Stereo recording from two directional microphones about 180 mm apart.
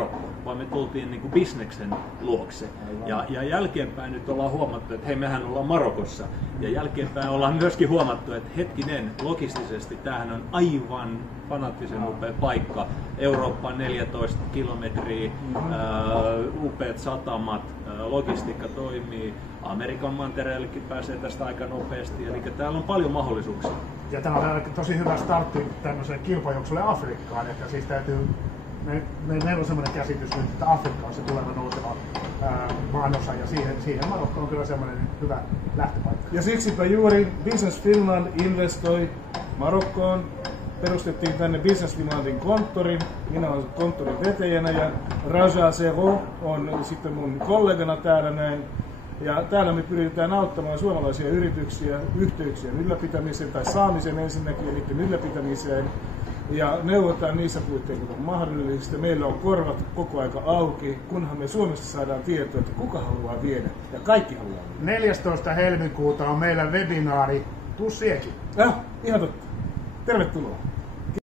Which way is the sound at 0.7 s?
Centre (ahead or behind).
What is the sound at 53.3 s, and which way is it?
Speech, 15° right (ahead or behind).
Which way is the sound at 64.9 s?
15° left (ahead or behind).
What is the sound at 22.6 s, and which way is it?
A man's voice, centre (ahead or behind).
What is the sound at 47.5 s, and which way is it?
Speech, 15° right (ahead or behind).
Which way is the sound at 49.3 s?
15° right (ahead or behind).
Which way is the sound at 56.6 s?
15° right (ahead or behind).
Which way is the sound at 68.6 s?
15° right (ahead or behind).